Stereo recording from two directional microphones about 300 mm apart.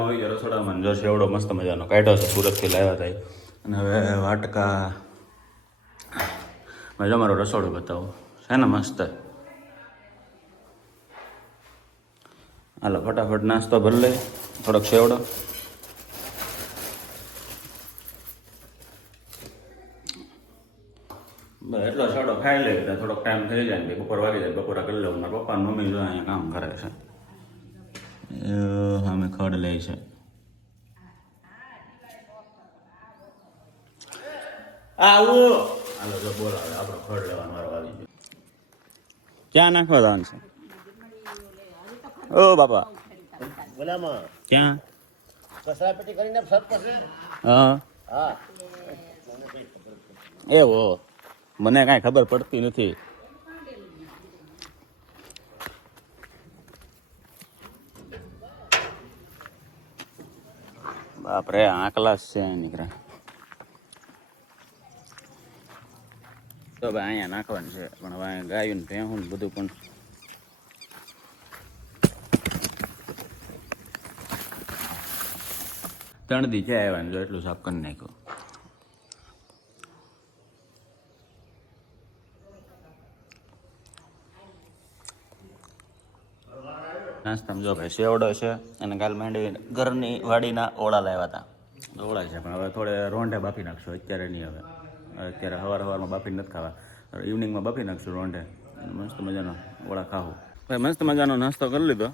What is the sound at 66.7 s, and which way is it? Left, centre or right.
Speech, centre.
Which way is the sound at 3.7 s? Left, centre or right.
Centre.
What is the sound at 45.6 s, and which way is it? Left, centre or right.
Speech, right.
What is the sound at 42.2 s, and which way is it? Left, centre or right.
Speech, centre.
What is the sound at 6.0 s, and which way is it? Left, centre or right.
Drawer open or close, centre.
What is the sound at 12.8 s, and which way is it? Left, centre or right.
A man's voice, centre.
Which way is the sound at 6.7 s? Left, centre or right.
Centre.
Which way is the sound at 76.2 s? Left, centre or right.
Centre.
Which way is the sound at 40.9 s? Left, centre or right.
Centre.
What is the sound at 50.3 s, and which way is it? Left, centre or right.
Speech, centre.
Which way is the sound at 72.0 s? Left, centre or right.
Right.